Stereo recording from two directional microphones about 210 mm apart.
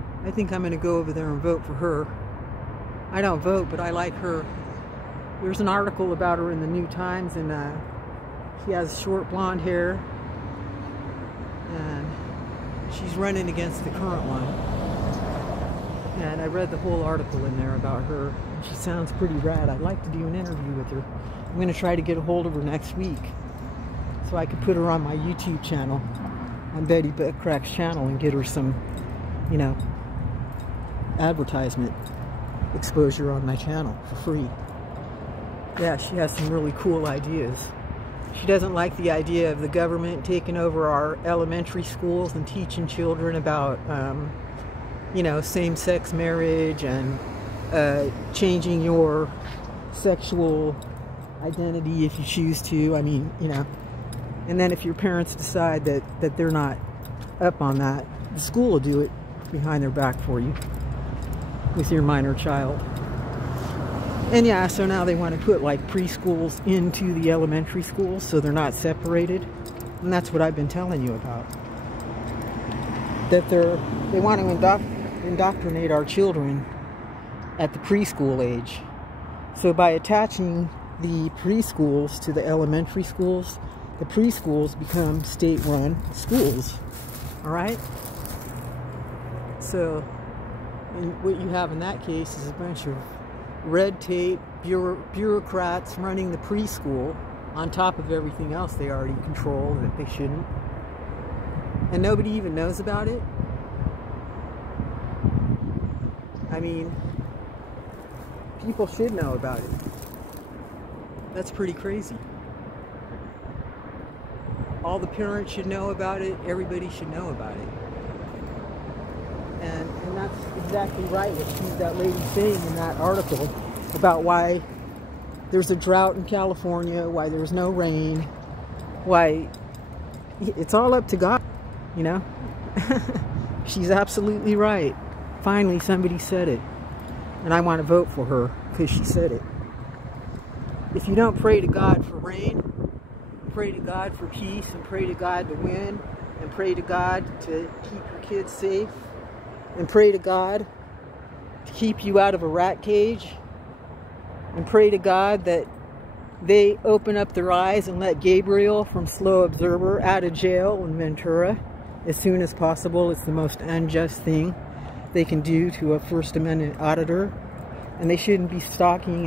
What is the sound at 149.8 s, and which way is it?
Speech, 15° left (ahead or behind).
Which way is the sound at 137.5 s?
5° right (ahead or behind).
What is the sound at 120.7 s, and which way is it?
Speech, 15° left (ahead or behind).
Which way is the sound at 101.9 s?
15° left (ahead or behind).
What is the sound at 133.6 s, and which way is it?
Speech, 5° left (ahead or behind).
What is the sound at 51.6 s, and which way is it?
Speech, 30° left (ahead or behind).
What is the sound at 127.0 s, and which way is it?
Speech, 20° left (ahead or behind).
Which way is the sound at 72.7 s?
40° left (ahead or behind).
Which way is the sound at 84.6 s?
20° left (ahead or behind).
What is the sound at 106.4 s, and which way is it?
Speech, 15° left (ahead or behind).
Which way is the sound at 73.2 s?
20° left (ahead or behind).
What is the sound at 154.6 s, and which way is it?
Speech, 10° right (ahead or behind).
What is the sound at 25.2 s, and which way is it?
Speech, 25° left (ahead or behind).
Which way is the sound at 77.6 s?
5° right (ahead or behind).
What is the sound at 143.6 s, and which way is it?
Speech, 10° left (ahead or behind).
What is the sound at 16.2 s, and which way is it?
Speech, 5° right (ahead or behind).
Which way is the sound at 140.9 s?
10° right (ahead or behind).